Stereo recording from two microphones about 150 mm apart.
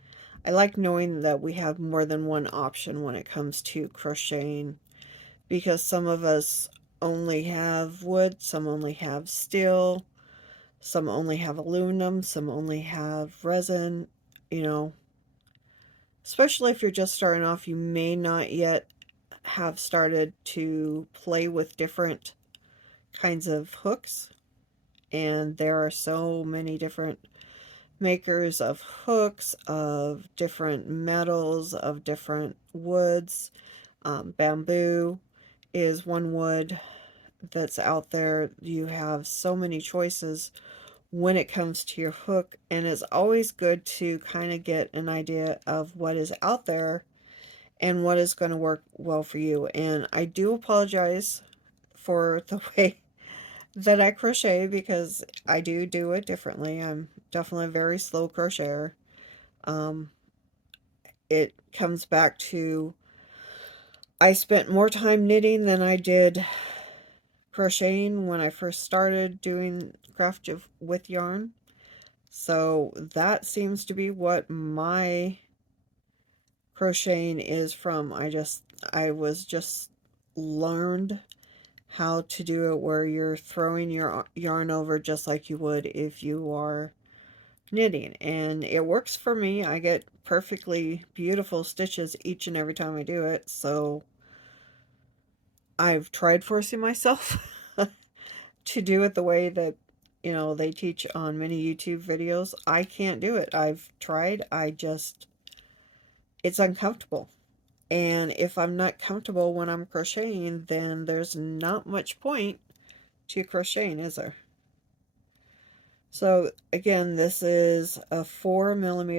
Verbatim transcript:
I like knowing that we have more than one option when it comes to crocheting, because some of us only have wood, some only have steel, some only have aluminum, some only have resin, you know. Especially if you're just starting off, you may not yet have started to play with different kinds of hooks. And there are so many different makers of hooks, of different metals, of different woods. Um, bamboo is one wood that's out there. You have so many choices when it comes to your hook, and it's always good to kind of get an idea of what is out there and what is going to work well for you. And I do apologize for the way that I crochet, because I do do it differently. I'm definitely a very slow crocheter. Um, it comes back to I spent more time knitting than I did crocheting when I first started doing craft with yarn. So that seems to be what my crocheting is from. I just, I was just learned how to do it where you're throwing your yarn over just like you would if you are knitting. And it works for me. I get perfectly beautiful stitches each and every time I do it. So I've tried forcing myself to do it the way that, you know, they teach on many YouTube videos. I can't do it. I've tried. I just, it's uncomfortable. And if I'm not comfortable when I'm crocheting, then there's not much point to crocheting, is there? So again, this is a four millimeter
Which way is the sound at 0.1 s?
45° right (ahead or behind).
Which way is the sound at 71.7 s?
45° right (ahead or behind).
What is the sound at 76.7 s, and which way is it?
Speech, 40° right (ahead or behind).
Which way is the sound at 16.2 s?
50° right (ahead or behind).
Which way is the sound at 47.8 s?
45° right (ahead or behind).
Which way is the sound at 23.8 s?
45° right (ahead or behind).